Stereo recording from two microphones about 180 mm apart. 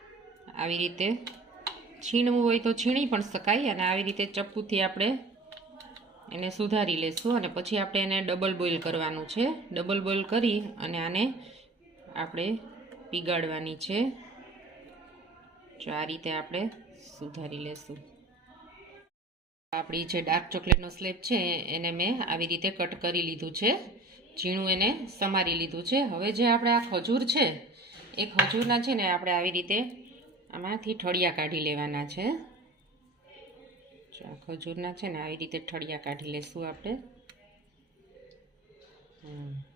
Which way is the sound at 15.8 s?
35° right (ahead or behind).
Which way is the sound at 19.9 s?
60° right (ahead or behind).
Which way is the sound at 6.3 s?
35° right (ahead or behind).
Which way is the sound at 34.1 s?
65° right (ahead or behind).